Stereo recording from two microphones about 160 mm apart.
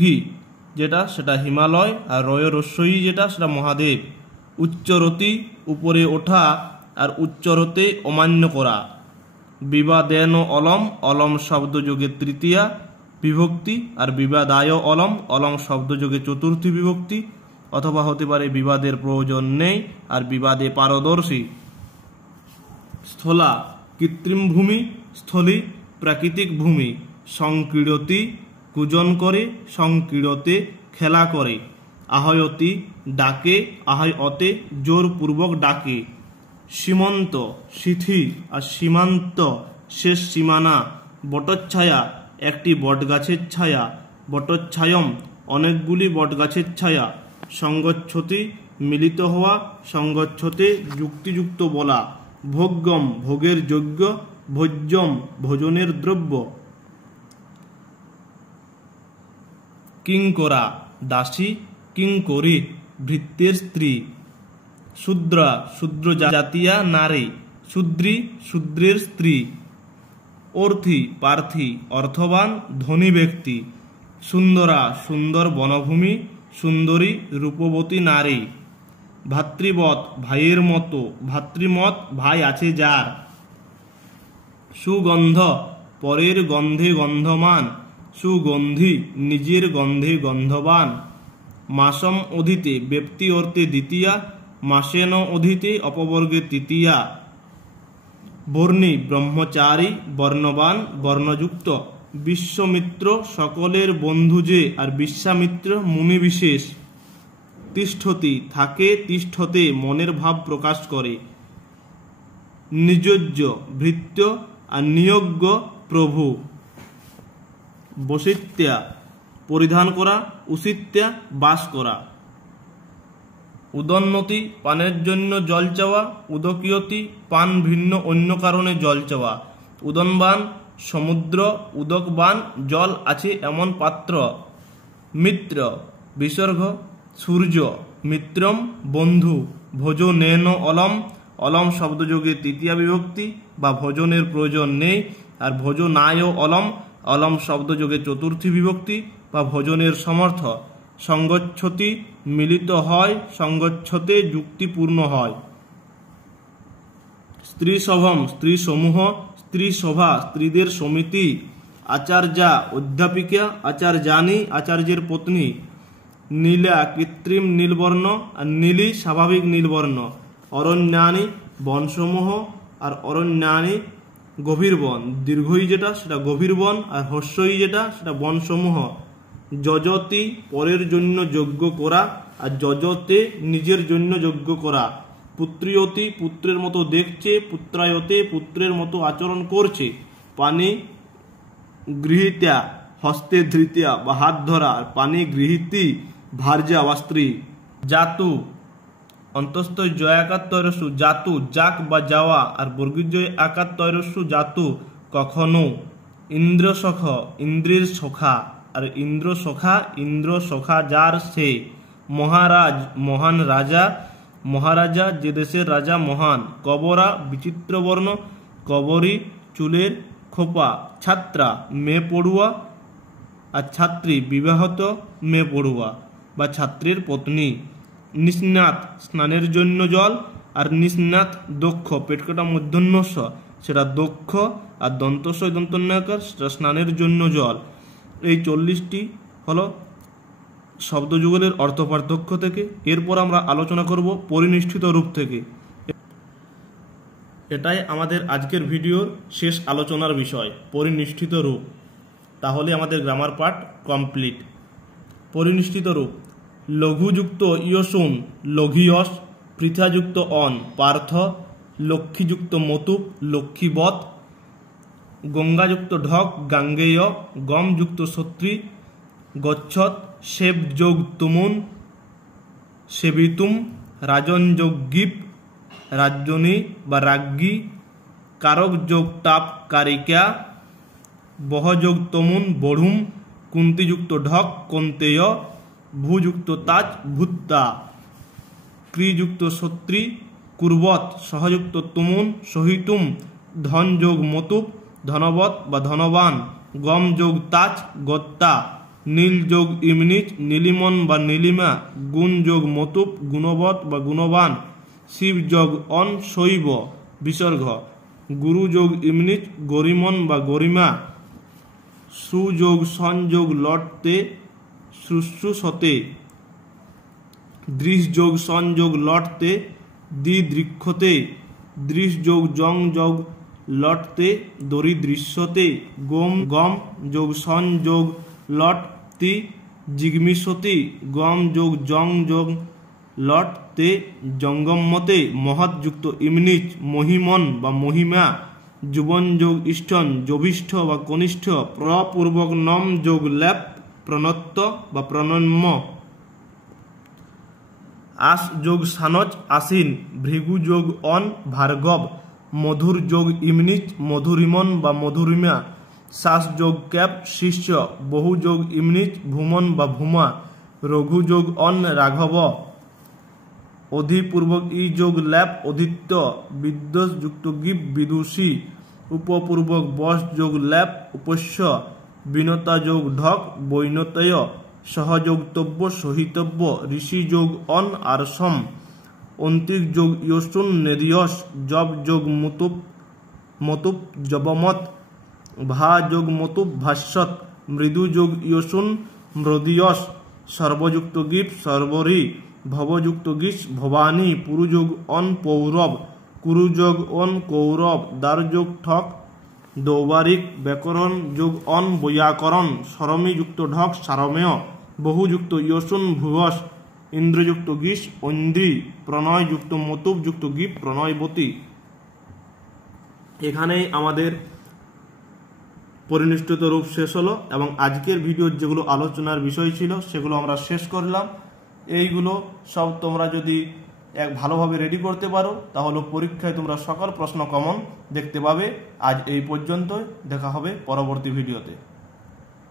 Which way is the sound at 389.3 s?
25° right (ahead or behind).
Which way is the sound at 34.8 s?
45° right (ahead or behind).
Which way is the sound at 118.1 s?
45° right (ahead or behind).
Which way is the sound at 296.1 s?
35° right (ahead or behind).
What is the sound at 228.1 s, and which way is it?
A man's voice, 50° right (ahead or behind).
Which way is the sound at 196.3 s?
35° right (ahead or behind).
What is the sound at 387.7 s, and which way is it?
A man's voice, 25° right (ahead or behind).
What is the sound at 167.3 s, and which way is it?
A man's voice, 35° right (ahead or behind).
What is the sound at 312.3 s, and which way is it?
A man's voice, 35° right (ahead or behind).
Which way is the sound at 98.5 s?
45° right (ahead or behind).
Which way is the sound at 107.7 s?
40° right (ahead or behind).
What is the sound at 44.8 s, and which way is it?
Speech, 40° right (ahead or behind).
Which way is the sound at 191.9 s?
35° right (ahead or behind).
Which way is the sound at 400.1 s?
20° right (ahead or behind).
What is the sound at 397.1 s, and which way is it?
A man's voice, 25° right (ahead or behind).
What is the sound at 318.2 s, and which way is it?
A man's voice, 40° right (ahead or behind).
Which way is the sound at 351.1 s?
20° right (ahead or behind).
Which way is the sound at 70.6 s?
50° right (ahead or behind).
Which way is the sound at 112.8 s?
45° right (ahead or behind).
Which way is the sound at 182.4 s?
30° right (ahead or behind).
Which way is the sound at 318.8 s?
40° right (ahead or behind).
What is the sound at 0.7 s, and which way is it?
A man's voice, 35° right (ahead or behind).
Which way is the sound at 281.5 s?
40° right (ahead or behind).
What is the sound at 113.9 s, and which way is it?
Speech, 45° right (ahead or behind).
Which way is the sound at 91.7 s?
40° right (ahead or behind).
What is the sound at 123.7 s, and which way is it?
Speech, 30° right (ahead or behind).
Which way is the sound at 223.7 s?
40° right (ahead or behind).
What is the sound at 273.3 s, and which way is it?
Speech, 40° right (ahead or behind).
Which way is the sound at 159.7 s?
45° right (ahead or behind).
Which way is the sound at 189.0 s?
35° right (ahead or behind).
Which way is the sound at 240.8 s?
40° right (ahead or behind).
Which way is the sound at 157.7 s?
40° right (ahead or behind).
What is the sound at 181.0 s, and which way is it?
A man's voice, 30° right (ahead or behind).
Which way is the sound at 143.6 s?
30° right (ahead or behind).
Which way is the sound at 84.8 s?
35° right (ahead or behind).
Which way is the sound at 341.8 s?
35° right (ahead or behind).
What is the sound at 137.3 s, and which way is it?
A man's voice, 30° right (ahead or behind).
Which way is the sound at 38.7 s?
45° right (ahead or behind).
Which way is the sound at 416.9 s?
20° right (ahead or behind).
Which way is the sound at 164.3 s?
35° right (ahead or behind).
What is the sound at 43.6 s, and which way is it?
Speech, 40° right (ahead or behind).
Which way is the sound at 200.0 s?
35° right (ahead or behind).